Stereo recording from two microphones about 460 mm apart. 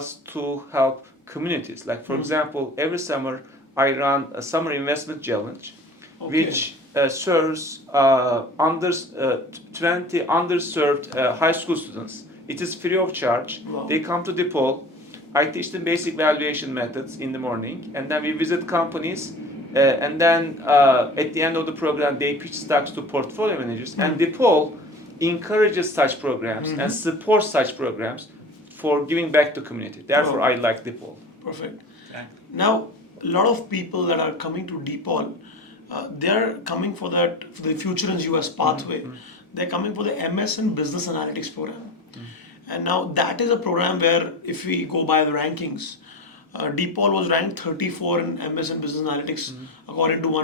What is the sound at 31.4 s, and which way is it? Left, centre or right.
Speech, left.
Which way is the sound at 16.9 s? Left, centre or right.
Centre.